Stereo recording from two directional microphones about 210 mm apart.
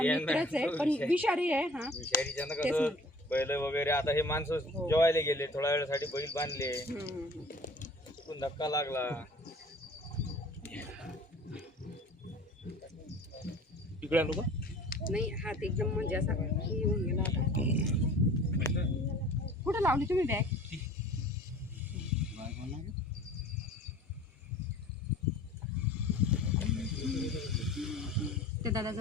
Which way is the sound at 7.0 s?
45° left (ahead or behind).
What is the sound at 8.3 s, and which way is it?
Speech, 20° left (ahead or behind).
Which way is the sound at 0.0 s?
5° left (ahead or behind).